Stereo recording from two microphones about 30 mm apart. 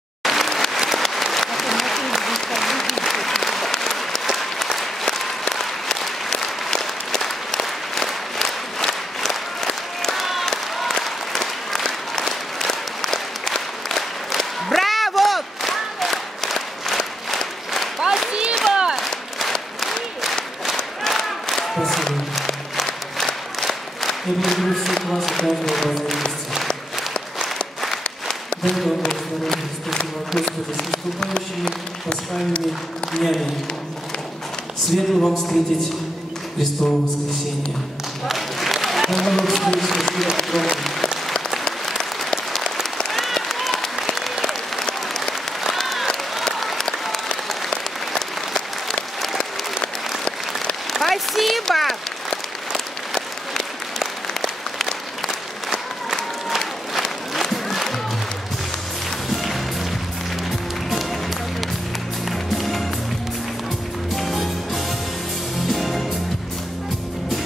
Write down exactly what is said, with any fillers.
Спасибо. Я благодарю всех вас и каждого за вместе. Дай вам Бог здоровья, спасибо Господу с наступающими пасхальными днями. Светло вам встретить Христово воскресенье. Дай вам встретить спасибо огромное. Спасибо!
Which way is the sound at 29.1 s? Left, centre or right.
Centre.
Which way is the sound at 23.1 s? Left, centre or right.
Centre.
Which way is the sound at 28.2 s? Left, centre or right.
Centre.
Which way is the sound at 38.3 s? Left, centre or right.
Centre.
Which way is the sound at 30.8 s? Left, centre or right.
Left.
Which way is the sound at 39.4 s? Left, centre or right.
Centre.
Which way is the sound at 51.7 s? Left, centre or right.
Centre.